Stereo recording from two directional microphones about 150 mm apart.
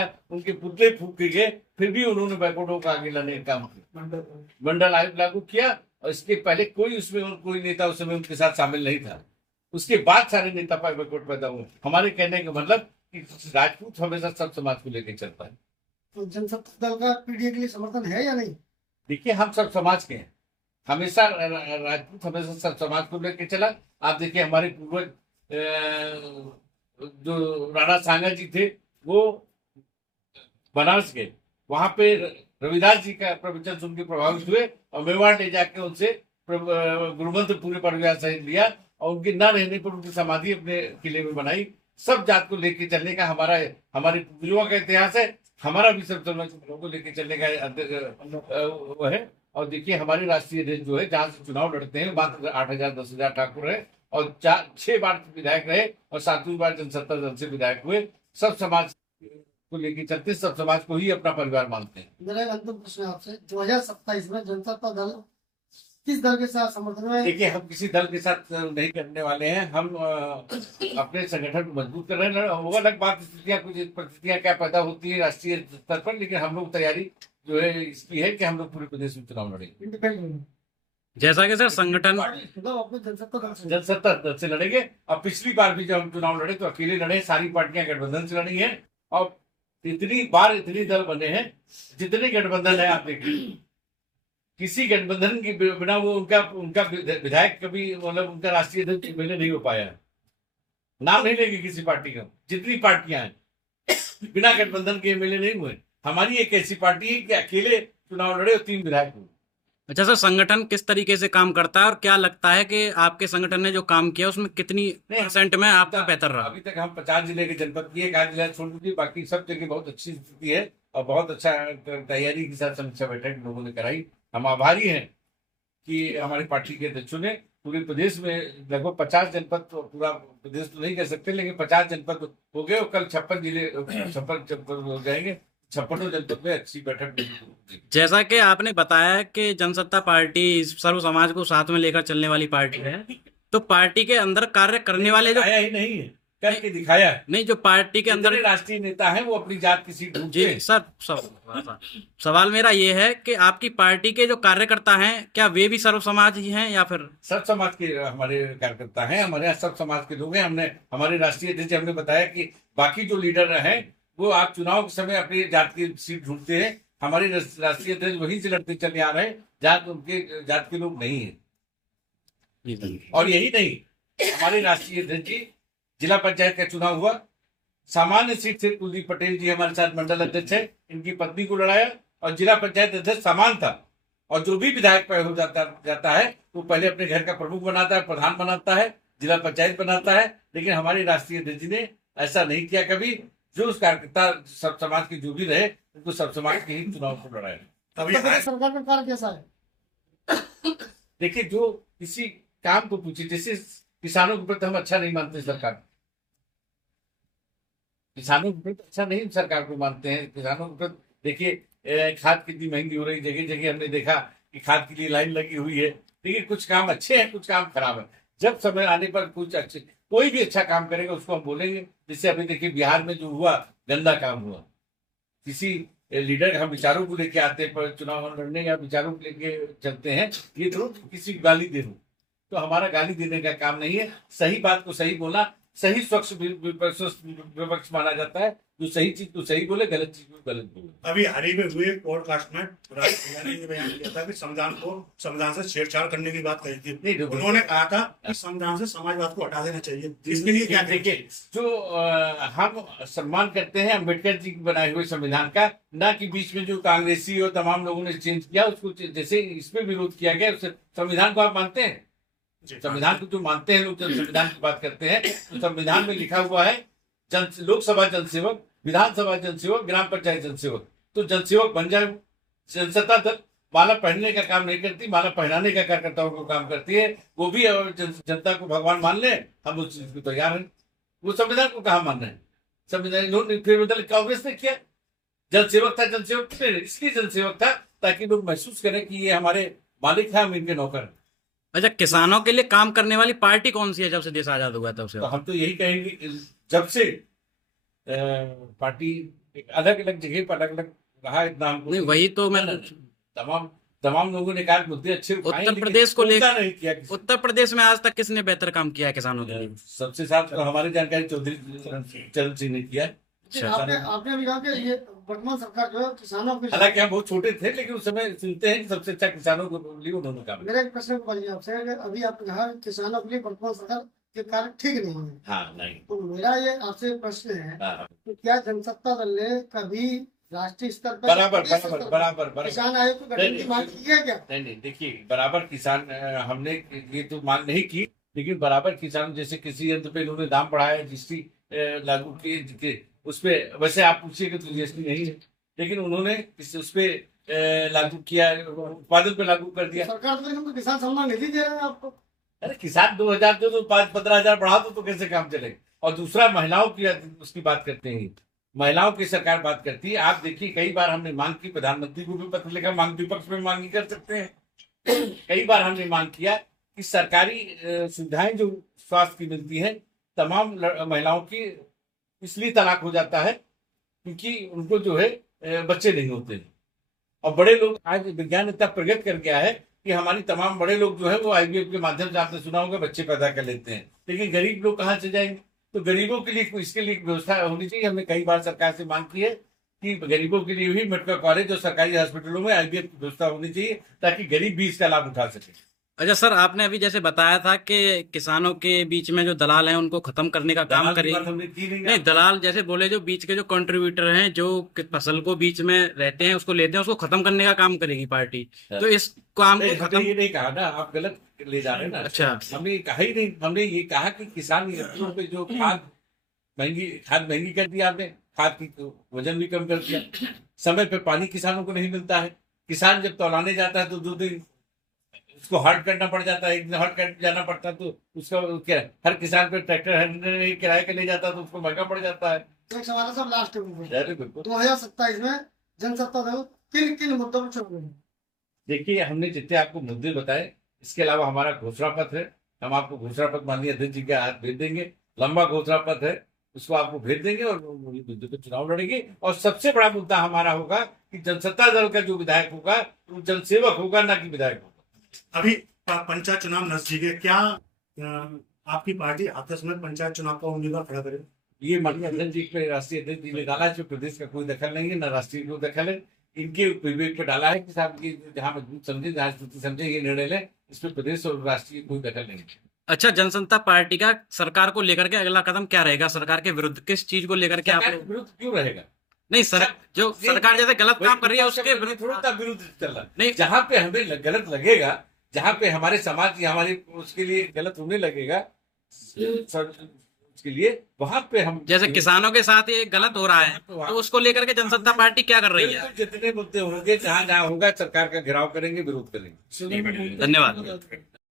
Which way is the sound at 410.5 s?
20° right (ahead or behind).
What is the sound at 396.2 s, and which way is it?
Speech, 15° left (ahead or behind).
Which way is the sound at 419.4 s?
20° right (ahead or behind).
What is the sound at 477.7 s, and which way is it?
Speech, 15° left (ahead or behind).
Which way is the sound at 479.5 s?
15° left (ahead or behind).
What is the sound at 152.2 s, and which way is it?
Speech, 15° left (ahead or behind).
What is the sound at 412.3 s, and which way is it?
Speech, 15° left (ahead or behind).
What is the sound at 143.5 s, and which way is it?
Speech, 15° left (ahead or behind).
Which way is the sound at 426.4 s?
25° right (ahead or behind).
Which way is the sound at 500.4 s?
5° left (ahead or behind).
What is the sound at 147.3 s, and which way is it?
Speech, 15° left (ahead or behind).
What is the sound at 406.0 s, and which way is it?
Speech, 15° left (ahead or behind).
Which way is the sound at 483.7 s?
30° right (ahead or behind).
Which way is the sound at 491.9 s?
10° left (ahead or behind).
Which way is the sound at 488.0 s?
20° right (ahead or behind).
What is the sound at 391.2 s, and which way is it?
Speech, 25° right (ahead or behind).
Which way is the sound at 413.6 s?
20° right (ahead or behind).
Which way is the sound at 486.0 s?
25° right (ahead or behind).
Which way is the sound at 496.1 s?
20° right (ahead or behind).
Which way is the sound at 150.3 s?
15° left (ahead or behind).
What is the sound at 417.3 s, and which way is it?
Speech, 25° right (ahead or behind).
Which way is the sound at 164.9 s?
20° right (ahead or behind).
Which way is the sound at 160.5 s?
20° right (ahead or behind).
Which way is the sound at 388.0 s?
25° right (ahead or behind).